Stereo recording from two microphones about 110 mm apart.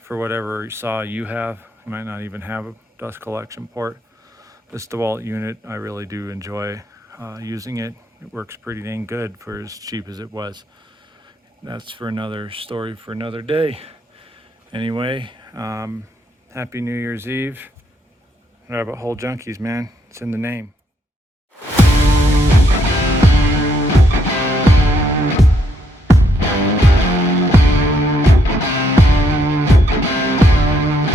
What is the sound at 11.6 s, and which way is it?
Speech, 45° right (ahead or behind).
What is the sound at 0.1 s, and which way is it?
Speech, 20° right (ahead or behind).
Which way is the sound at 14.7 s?
50° right (ahead or behind).